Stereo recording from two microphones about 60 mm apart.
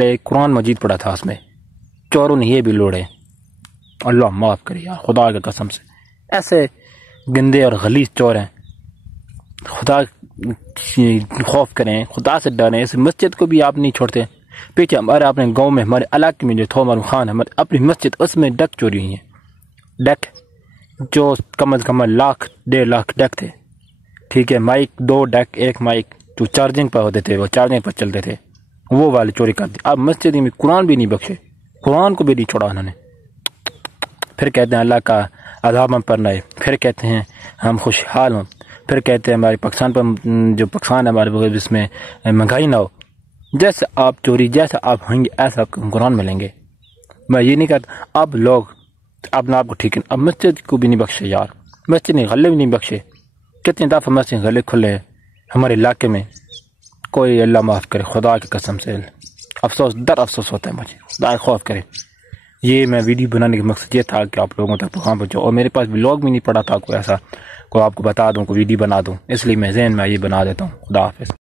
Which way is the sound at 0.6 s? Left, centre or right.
Left.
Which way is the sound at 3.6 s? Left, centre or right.
Left.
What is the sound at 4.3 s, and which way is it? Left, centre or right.
Speech, left.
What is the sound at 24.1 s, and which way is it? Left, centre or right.
A man's voice, left.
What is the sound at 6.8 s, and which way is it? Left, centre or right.
Speech, left.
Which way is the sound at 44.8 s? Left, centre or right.
Left.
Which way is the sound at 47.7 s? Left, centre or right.
Left.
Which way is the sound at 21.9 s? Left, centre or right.
Centre.